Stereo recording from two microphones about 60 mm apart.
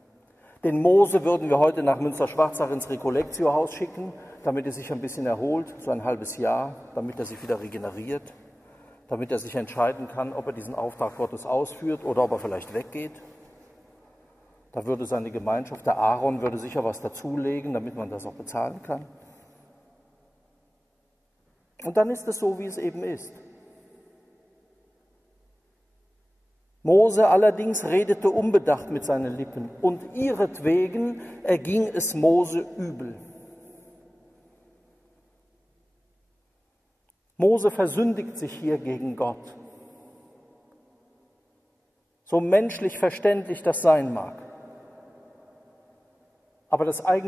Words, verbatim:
Den Mose würden wir heute nach Münster-Schwarzach ins Recollectio-Haus schicken, damit er sich ein bisschen erholt, so ein halbes Jahr, damit er sich wieder regeneriert, damit er sich entscheiden kann, ob er diesen Auftrag Gottes ausführt oder ob er vielleicht weggeht. Da würde seine Gemeinschaft, der Aaron, würde sicher was dazulegen, damit man das auch bezahlen kann. Und dann ist es so, wie es eben ist. Mose allerdings redete unbedacht mit seinen Lippen, und ihretwegen erging es Mose übel. Mose versündigt sich hier gegen Gott. So menschlich verständlich das sein mag. Aber das eigentliche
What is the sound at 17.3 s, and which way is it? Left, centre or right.
Speech, left.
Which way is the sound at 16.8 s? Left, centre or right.
Left.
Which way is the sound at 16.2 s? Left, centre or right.
Left.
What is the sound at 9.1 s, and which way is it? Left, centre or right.
Speech, left.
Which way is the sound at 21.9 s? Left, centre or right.
Left.